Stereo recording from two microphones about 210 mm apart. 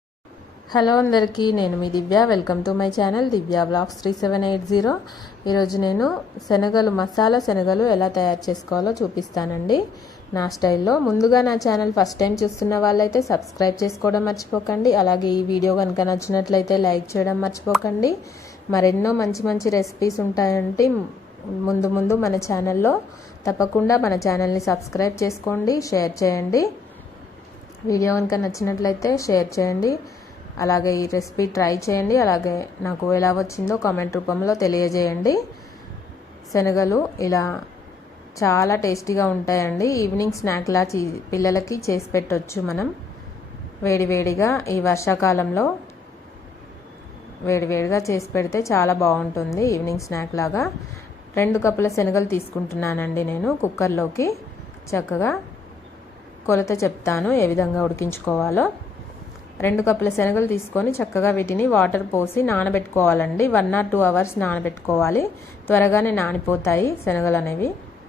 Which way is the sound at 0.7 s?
20° left (ahead or behind).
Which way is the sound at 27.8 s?
15° left (ahead or behind).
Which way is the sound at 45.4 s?
10° left (ahead or behind).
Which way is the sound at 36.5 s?
15° left (ahead or behind).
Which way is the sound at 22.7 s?
10° left (ahead or behind).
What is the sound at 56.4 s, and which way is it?
A woman's voice, 15° left (ahead or behind).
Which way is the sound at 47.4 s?
15° left (ahead or behind).